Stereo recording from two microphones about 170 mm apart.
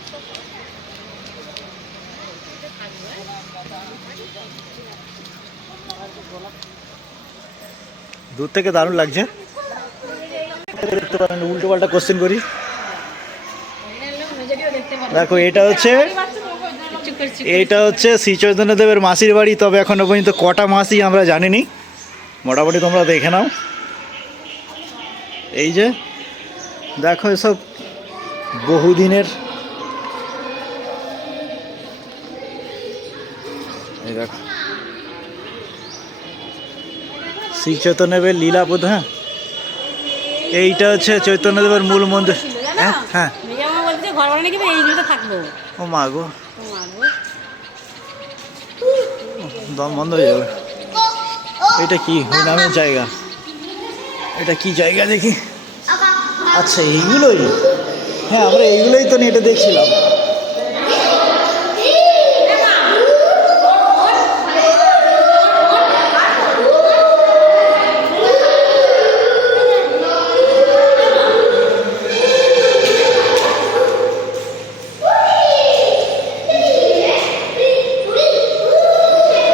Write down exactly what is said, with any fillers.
দূর থেকে দারুণ লাগছে। দেখতে পারেন উল্টো পাল্টা কোশ্চেন করি। দেখো এটা হচ্ছে এইটা হচ্ছে শ্রী চৈতন্যদেবের মাসির বাড়ি। তবে এখনো পর্যন্ত কটা মাসি আমরা জানিনি, মোটামুটি তোমরা দেখে নাও। এই যে দেখো এসব বহুদিনের, এই দেখো শ্রী চৈতন্যদেবের লীলাবোধ। হ্যাঁ এইটা হচ্ছে চৈতন্যদেবের মূল মন্দির। হ্যাঁ হ্যাঁ ও মা গো, দম বন্ধ হয়ে যাবে। এটা কি হরিনামের জায়গা? এটা কি জায়গা দেখি। আচ্ছা এইগুলোই, হ্যাঁ আমরা এইগুলোই তো নেটে দেখছিলাম।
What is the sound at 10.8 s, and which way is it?
A man's voice, 20° left (ahead or behind).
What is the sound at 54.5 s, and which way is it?
Speech, 35° left (ahead or behind).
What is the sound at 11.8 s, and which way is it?
Speech, 30° left (ahead or behind).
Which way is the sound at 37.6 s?
15° left (ahead or behind).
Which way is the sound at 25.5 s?
Centre (ahead or behind).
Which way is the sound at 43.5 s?
35° right (ahead or behind).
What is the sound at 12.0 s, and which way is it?
Speech, 15° left (ahead or behind).